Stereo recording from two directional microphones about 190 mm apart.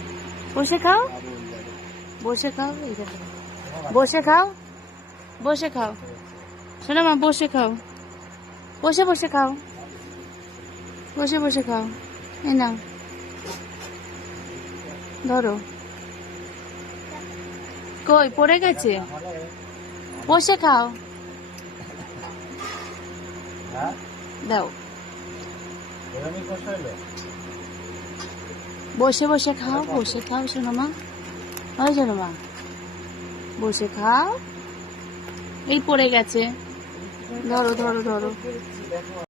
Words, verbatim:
বসে খাও, বসে খাও, বসে খাও, বসে খাও, শোনো মা, বসে খাও, বসে বসে খাও, বসে বসে খাও। এই নাও, ধরো। কই পড়ে গেছে? বসে খাও, দাও, বসে বসে খাও, বসে খাও শোনো মা, ওই শোনো মা, বসে খাও। এই পড়ে গেছে, ধরো ধরো ধরো।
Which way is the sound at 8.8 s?
20° left (ahead or behind).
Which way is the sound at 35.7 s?
25° left (ahead or behind).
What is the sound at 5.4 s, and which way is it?
Speech, centre (ahead or behind).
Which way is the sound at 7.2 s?
30° left (ahead or behind).